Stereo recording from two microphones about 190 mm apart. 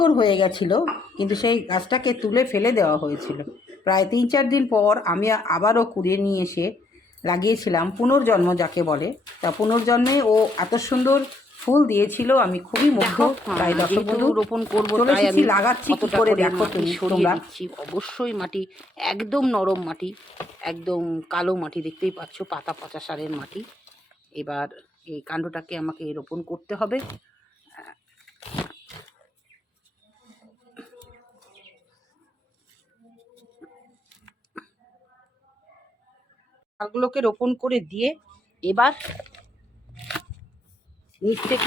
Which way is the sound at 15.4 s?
15° left (ahead or behind).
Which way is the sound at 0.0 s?
25° left (ahead or behind).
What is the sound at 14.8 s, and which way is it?
Speech, 10° left (ahead or behind).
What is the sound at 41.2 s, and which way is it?
Speech, 25° left (ahead or behind).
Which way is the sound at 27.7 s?
10° left (ahead or behind).